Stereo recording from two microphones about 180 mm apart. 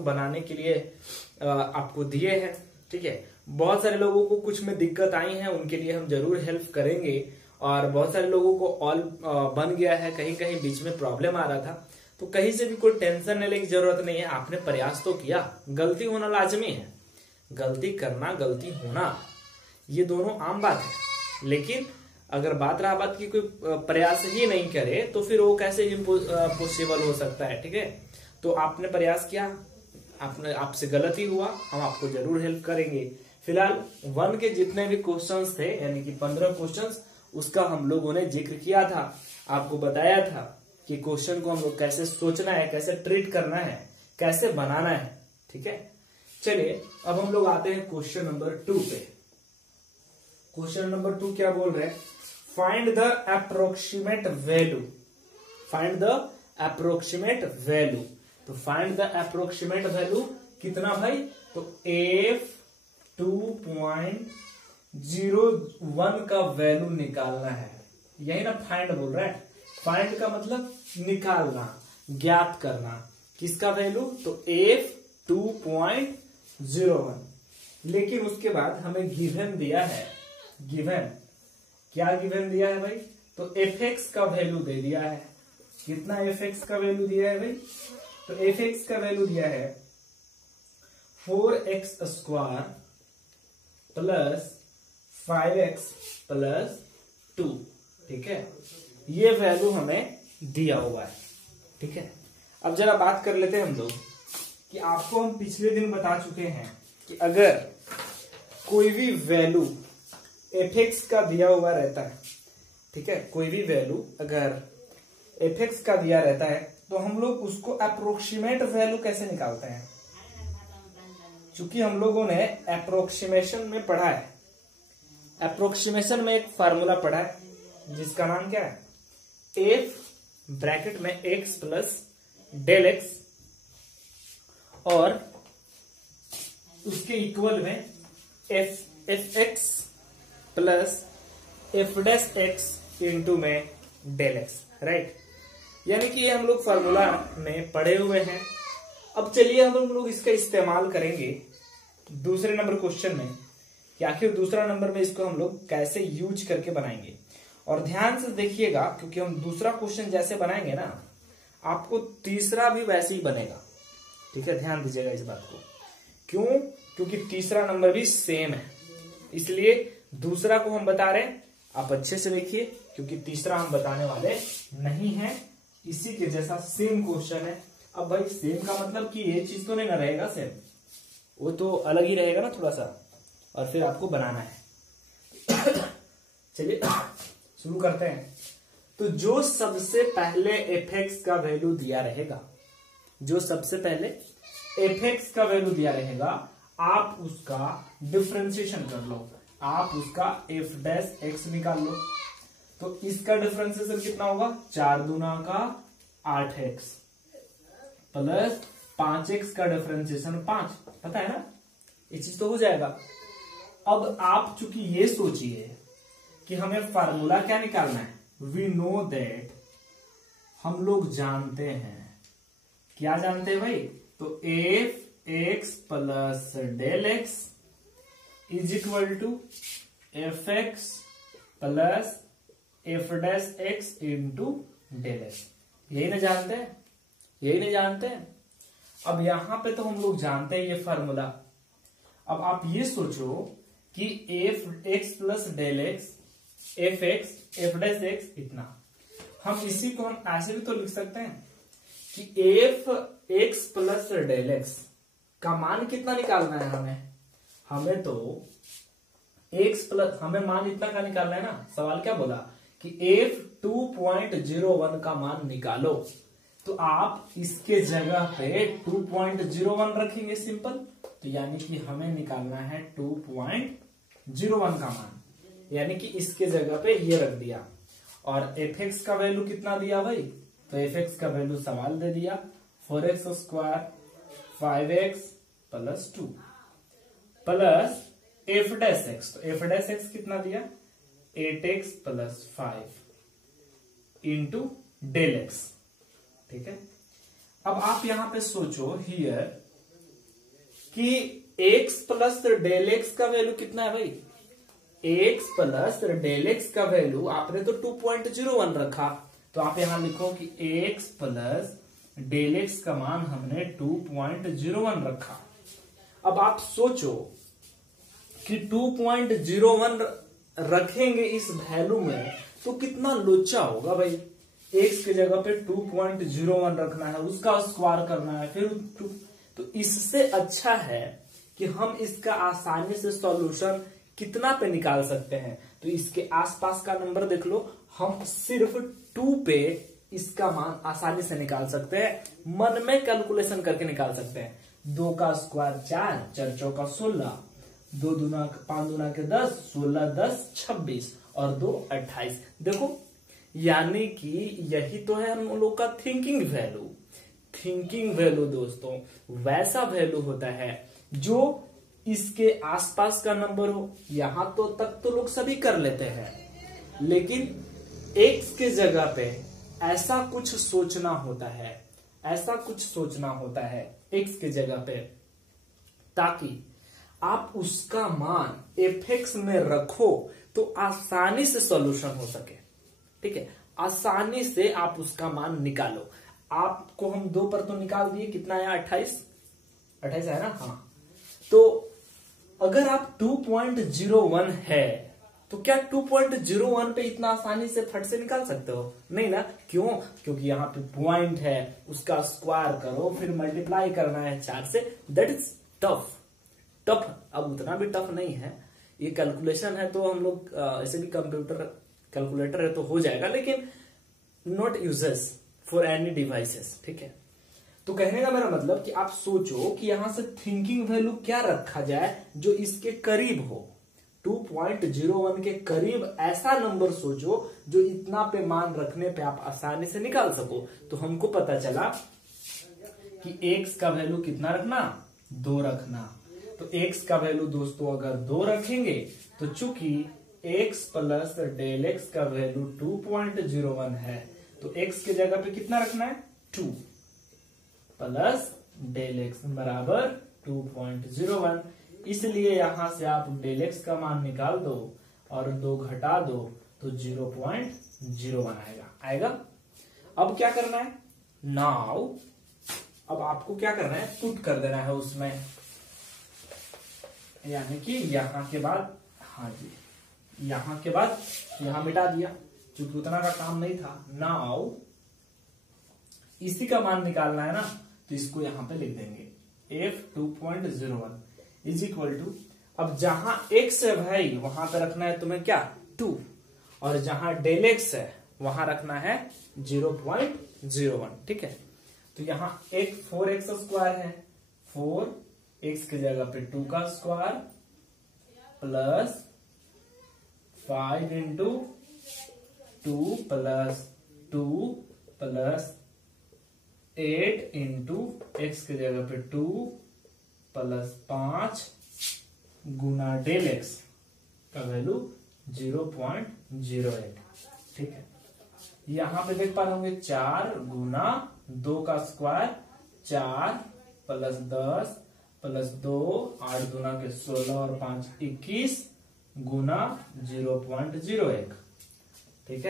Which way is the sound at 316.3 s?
25° right (ahead or behind).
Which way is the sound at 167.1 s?
5° right (ahead or behind).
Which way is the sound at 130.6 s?
10° right (ahead or behind).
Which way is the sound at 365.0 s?
20° right (ahead or behind).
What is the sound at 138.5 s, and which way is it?
Speech, 10° left (ahead or behind).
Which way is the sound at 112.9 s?
15° right (ahead or behind).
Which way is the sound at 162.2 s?
10° right (ahead or behind).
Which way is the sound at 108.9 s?
20° right (ahead or behind).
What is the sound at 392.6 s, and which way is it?
Speech, 5° right (ahead or behind).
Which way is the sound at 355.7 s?
10° right (ahead or behind).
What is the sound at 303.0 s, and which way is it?
Speech, 25° right (ahead or behind).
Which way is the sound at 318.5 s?
5° right (ahead or behind).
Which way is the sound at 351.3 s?
5° right (ahead or behind).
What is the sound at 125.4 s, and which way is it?
Speech, 25° right (ahead or behind).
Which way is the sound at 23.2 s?
5° right (ahead or behind).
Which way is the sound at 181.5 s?
30° right (ahead or behind).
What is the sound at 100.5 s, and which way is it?
Speech, 40° right (ahead or behind).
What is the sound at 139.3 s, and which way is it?
Speech, 25° right (ahead or behind).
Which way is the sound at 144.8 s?
15° right (ahead or behind).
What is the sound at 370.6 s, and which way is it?
Speech, 20° right (ahead or behind).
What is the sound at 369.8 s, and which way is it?
A woman's voice, 20° right (ahead or behind).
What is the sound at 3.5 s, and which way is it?
A man's voice, 5° left (ahead or behind).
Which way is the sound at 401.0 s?
5° right (ahead or behind).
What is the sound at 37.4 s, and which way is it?
Speech, 20° right (ahead or behind).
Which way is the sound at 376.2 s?
20° right (ahead or behind).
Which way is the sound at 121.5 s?
15° right (ahead or behind).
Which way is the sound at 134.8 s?
10° right (ahead or behind).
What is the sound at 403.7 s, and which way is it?
Speech, 10° right (ahead or behind).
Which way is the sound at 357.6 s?
10° right (ahead or behind).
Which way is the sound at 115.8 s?
15° right (ahead or behind).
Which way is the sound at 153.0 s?
5° right (ahead or behind).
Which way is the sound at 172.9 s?
Centre (ahead or behind).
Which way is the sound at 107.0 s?
10° left (ahead or behind).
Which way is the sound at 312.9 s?
5° right (ahead or behind).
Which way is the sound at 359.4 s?
10° right (ahead or behind).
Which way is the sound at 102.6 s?
30° right (ahead or behind).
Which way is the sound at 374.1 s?
15° right (ahead or behind).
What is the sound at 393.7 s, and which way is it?
Speech, centre (ahead or behind).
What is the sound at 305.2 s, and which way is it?
A man's voice, 10° right (ahead or behind).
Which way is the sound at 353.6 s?
10° right (ahead or behind).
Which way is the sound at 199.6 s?
10° right (ahead or behind).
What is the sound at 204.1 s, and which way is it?
Speech, 10° right (ahead or behind).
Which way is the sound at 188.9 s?
15° right (ahead or behind).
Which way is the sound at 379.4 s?
10° right (ahead or behind).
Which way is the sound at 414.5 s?
10° right (ahead or behind).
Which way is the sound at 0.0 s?
5° left (ahead or behind).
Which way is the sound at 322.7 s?
20° right (ahead or behind).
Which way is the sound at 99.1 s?
15° right (ahead or behind).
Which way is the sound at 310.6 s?
10° right (ahead or behind).